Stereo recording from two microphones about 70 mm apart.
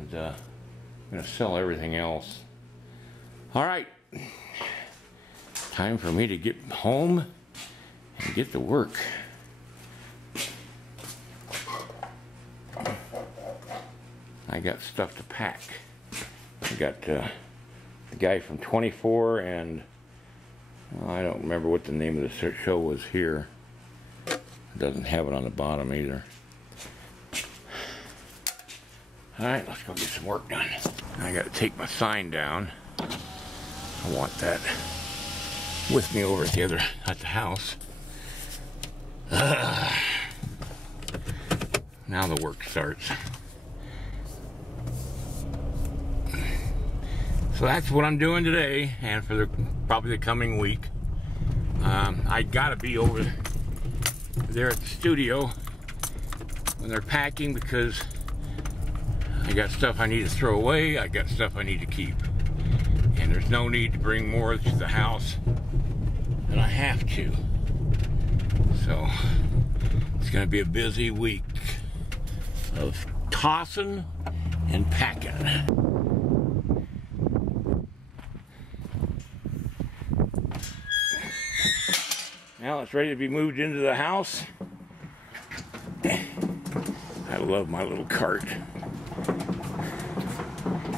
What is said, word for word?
And, uh, I'm going to sell everything else. All right. Time for me to get home and get to work. I got stuff to pack. I got uh, the guy from twenty-four and well, I don't remember what the name of the show was here. It doesn't have it on the bottom either. Alright, let's go get some work done. I got to take my sign down. I want that with me over at the other at the house. Uh, now the work starts. So that's what I'm doing today, and for the probably the coming week. Um, I gotta be over there at the studio when they're packing because I got stuff I need to throw away. I got stuff I need to keep, and there's no need to bring more to the house than I have to. So it's gonna be a busy week of tossing and packing. Now it's ready to be moved into the house. I love my little cart.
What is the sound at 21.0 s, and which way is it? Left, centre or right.
Speech, centre.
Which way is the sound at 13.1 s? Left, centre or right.
Centre.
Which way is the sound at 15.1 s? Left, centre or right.
Left.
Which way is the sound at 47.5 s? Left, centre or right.
Centre.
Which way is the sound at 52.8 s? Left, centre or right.
Centre.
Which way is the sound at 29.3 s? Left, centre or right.
Centre.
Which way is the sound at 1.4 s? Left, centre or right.
Left.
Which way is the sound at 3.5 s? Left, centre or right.
Left.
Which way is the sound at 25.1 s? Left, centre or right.
Left.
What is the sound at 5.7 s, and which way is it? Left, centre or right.
Speech, left.